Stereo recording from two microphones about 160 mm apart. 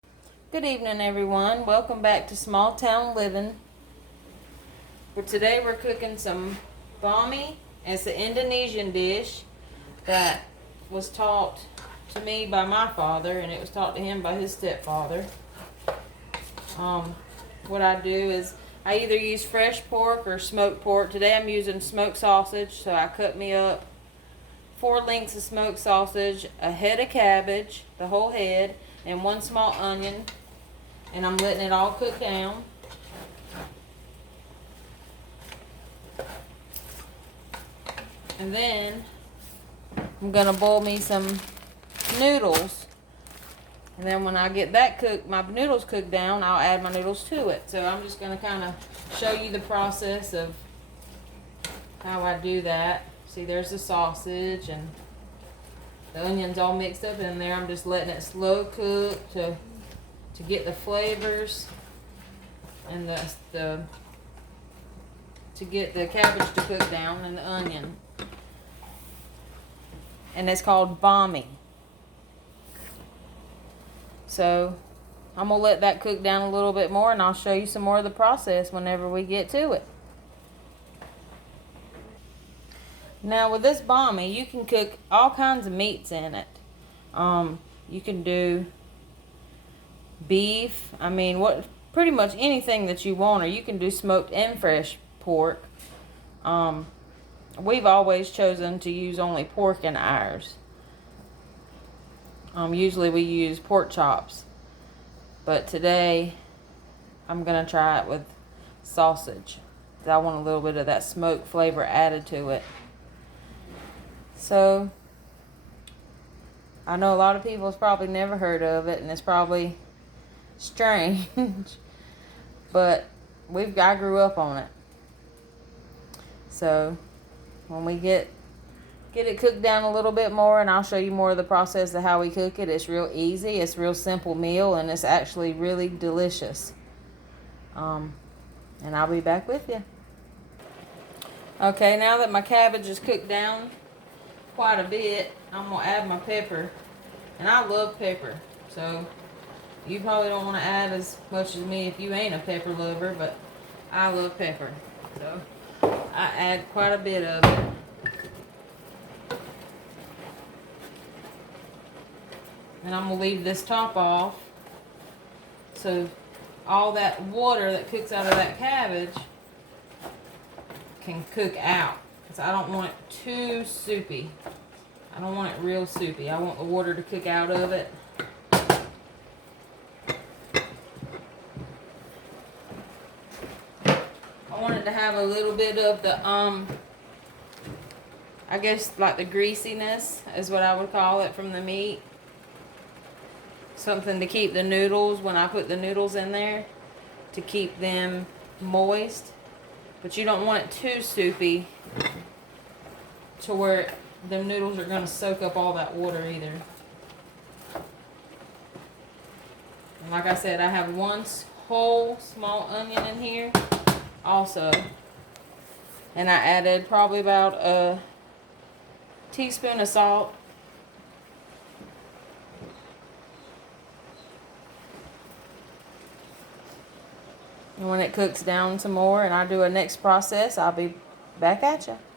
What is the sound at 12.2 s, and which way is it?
A woman's voice, 35° right (ahead or behind).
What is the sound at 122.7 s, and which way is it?
Speech, 25° right (ahead or behind).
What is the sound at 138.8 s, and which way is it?
Speech, 25° right (ahead or behind).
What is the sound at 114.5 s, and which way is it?
Speech, 30° right (ahead or behind).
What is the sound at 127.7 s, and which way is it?
Speech, 25° right (ahead or behind).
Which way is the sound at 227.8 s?
30° right (ahead or behind).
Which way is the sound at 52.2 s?
35° right (ahead or behind).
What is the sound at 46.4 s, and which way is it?
Speech, 45° right (ahead or behind).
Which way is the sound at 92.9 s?
35° right (ahead or behind).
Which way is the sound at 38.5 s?
35° right (ahead or behind).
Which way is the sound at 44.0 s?
50° right (ahead or behind).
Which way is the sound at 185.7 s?
70° right (ahead or behind).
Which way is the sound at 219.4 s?
55° right (ahead or behind).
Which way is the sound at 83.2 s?
25° right (ahead or behind).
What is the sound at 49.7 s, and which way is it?
Speech, 35° right (ahead or behind).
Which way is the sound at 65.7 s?
45° right (ahead or behind).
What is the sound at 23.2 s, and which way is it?
A woman's voice, 50° right (ahead or behind).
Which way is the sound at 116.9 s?
30° right (ahead or behind).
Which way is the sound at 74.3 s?
40° right (ahead or behind).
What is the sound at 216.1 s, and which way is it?
Speech, 55° right (ahead or behind).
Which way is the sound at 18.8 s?
55° right (ahead or behind).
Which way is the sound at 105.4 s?
35° right (ahead or behind).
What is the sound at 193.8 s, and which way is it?
A woman's voice, 50° right (ahead or behind).